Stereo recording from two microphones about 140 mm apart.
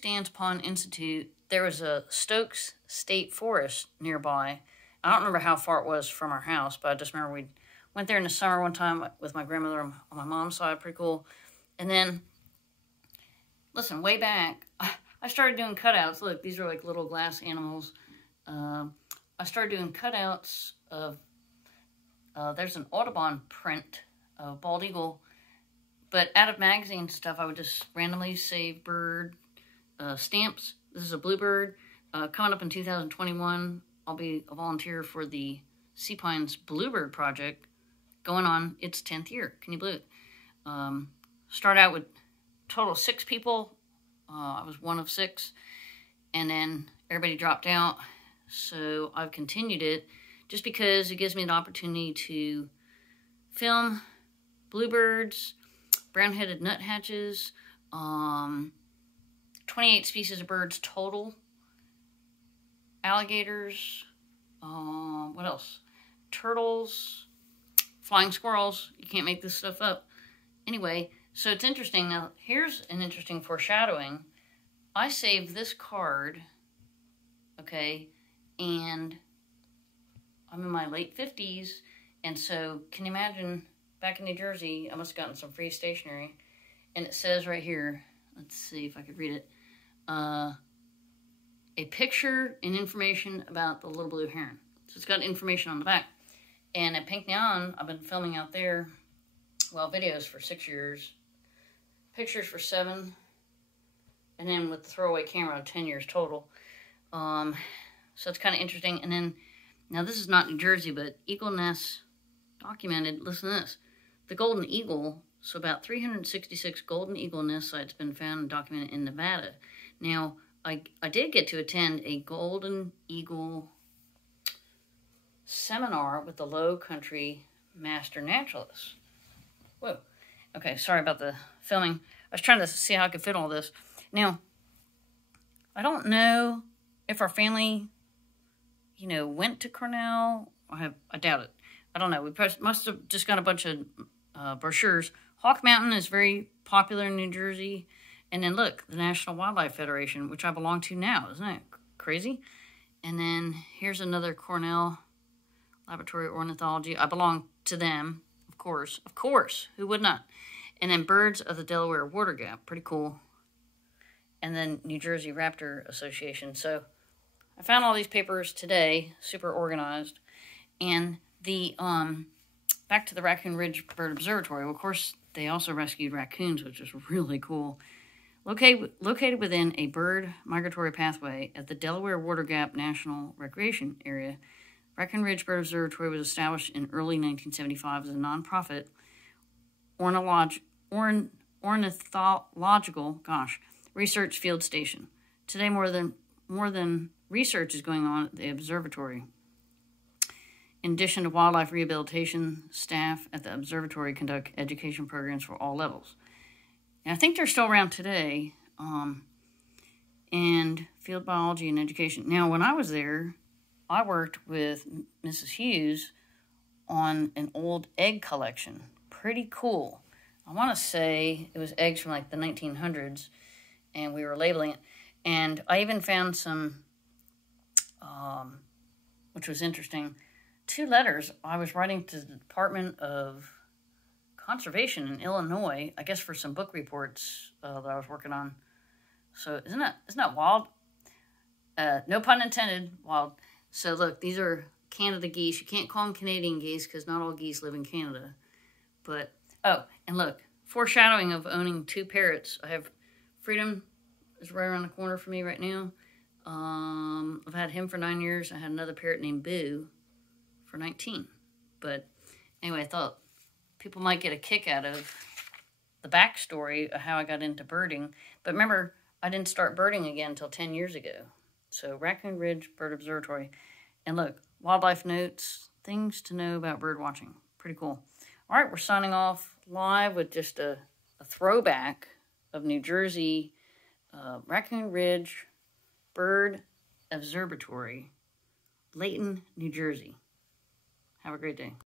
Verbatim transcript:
Dance Pond Institute, there was a Stokes State Forest nearby. I don't remember how far it was from our house, but I just remember we went there in the summer one time with my grandmother on my mom's side. Pretty cool. And then, listen, way back, I started doing cutouts. Look, these are like little glass animals. Uh, I started doing cutouts of, uh, there's an Audubon print of Bald Eagle. But out of magazine stuff, I would just randomly save bird uh, stamps. This is a bluebird. Uh, coming up in two thousand twenty-one, I'll be a volunteer for the Sea Pines Bluebird Project, going on its tenth year. Can you believe it? Um, start out with a total of six people. Uh, I was one of six. And then everybody dropped out. So I've continued it just because it gives me an opportunity to film bluebirds, brown-headed nuthatches, um, twenty-eight species of birds total, alligators, uh, what else? Turtles, flying squirrels. You can't make this stuff up. Anyway, so it's interesting. Now, here's an interesting foreshadowing. I saved this card, okay, and I'm in my late fifties, and so can you imagine, back in New Jersey, I must have gotten some free stationery, and it says right here, let's see if I could read it, uh, a picture and information about the little blue heron. So it's got information on the back. And at Pink Neon, I've been filming out there, well, videos for six years, pictures for seven, and then with the throwaway camera, ten years total. Um, so it's kind of interesting. And then, now this is not New Jersey, but eagle nests documented. Listen to this. The golden eagle, so about three hundred sixty-six golden eagle nest sites been found and documented in Nevada. Now, I, I did get to attend a golden eagle seminar with the Low Country Master Naturalists. Whoa. Okay, sorry about the filming. I was trying to see how I could fit all this. Now, I don't know if our family, you know, went to Cornell. I have, I doubt it. I don't know. We must have just got a bunch of uh, brochures. Hawk Mountain is very popular in New Jersey. And then look, the National Wildlife Federation, which I belong to now. Isn't that crazy? And then here's another Cornell Laboratory Ornithology. I belong to them, of course. Of course. Who would not? And then Birds of the Delaware Water Gap. Pretty cool. And then New Jersey Raptor Association. So I found all these papers today. Super organized. And the, um, back to the Raccoon Ridge Bird Observatory. Well, of course, they also rescued raccoons, which is really cool. Located, located within a bird migratory pathway at the Delaware Water Gap National Recreation Area, Raccoon Ridge Bird Observatory was established in early nineteen seventy-five as a nonprofit ornitholog orn ornithological gosh, research field station. Today, more than, more than research is going on at the observatory. In addition to wildlife rehabilitation, staff at the observatory conduct education programs for all levels. And I think they're still around today, um, and field biology and education. Now, when I was there, I worked with Missus Hughes on an old egg collection. Pretty cool. I want to say it was eggs from like the nineteen hundreds, and we were labeling it. And I even found some, um, which was interesting, two letters I was writing to the Department of Conservation in Illinois, I guess for some book reports uh, that I was working on. So isn't that, isn't that wild? Uh, no pun intended, wild. So look, these are Canada geese. You can't call them Canadian geese because not all geese live in Canada. But, oh, and look, foreshadowing of owning two parrots. I have Freedom is right around the corner for me right now. Um, I've had him for nine years. I had another parrot named Boo for nineteen. But anyway, I thought people might get a kick out of the backstory of how I got into birding. But remember, I didn't start birding again until ten years ago. So, Raccoon Ridge Bird Observatory. And look, wildlife notes, things to know about bird watching. Pretty cool. All right, we're signing off live with just a, a throwback of New Jersey uh, Raccoon Ridge Bird Observatory, Layton, New Jersey. Have a great day.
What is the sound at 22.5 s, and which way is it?
Speech, 15° left (ahead or behind).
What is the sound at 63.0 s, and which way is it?
Speech, 10° left (ahead or behind).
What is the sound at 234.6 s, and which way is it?
Speech, 10° left (ahead or behind).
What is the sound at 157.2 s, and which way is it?
Speech, 5° right (ahead or behind).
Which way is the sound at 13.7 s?
15° left (ahead or behind).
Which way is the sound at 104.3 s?
25° left (ahead or behind).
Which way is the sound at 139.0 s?
5° right (ahead or behind).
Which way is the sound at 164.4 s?
5° right (ahead or behind).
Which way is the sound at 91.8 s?
5° left (ahead or behind).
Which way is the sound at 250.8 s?
5° right (ahead or behind).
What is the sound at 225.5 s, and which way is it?
Speech, 10° right (ahead or behind).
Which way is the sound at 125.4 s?
10° left (ahead or behind).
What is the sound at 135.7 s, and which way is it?
Speech, 10° right (ahead or behind).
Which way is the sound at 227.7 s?
10° left (ahead or behind).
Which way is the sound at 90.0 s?
5° left (ahead or behind).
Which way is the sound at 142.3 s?
10° left (ahead or behind).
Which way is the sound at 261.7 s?
5° left (ahead or behind).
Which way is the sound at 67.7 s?
5° left (ahead or behind).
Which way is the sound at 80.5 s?
10° left (ahead or behind).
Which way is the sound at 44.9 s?
10° left (ahead or behind).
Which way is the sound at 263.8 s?
Centre (ahead or behind).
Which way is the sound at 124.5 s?
15° left (ahead or behind).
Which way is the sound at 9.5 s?
10° left (ahead or behind).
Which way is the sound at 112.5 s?
10° left (ahead or behind).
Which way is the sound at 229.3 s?
10° left (ahead or behind).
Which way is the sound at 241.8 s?
10° left (ahead or behind).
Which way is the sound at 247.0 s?
15° left (ahead or behind).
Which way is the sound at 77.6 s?
5° left (ahead or behind).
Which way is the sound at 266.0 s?
5° left (ahead or behind).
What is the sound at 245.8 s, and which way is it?
Speech, 20° left (ahead or behind).